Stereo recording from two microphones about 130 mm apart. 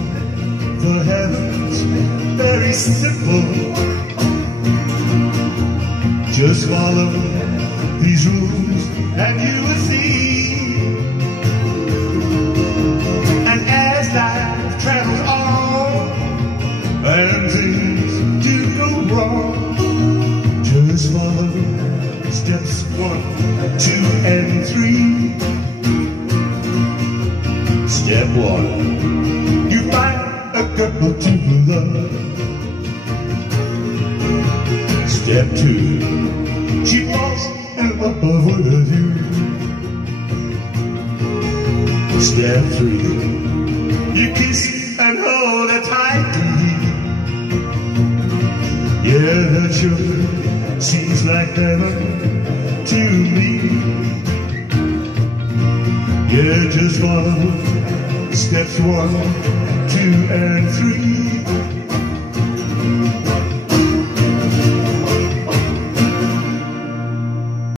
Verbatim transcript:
For heaven's very simple. Just follow these rules and you will see. And as life travels on and things do go wrong, just follow steps one, two, and three. Step one, you find a girl to love. Step two, she falls in love with you. Step three, you kiss and hold her tightly. Yeah, that sure seems like heaven to me. Yeah, just follow steps one, two, and three.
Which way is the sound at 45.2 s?
25° right (ahead or behind).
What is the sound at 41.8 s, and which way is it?
Music, 25° right (ahead or behind).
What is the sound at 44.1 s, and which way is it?
Music, 25° right (ahead or behind).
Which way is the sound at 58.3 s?
25° right (ahead or behind).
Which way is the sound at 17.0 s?
25° right (ahead or behind).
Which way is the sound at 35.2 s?
25° right (ahead or behind).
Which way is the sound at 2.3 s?
25° right (ahead or behind).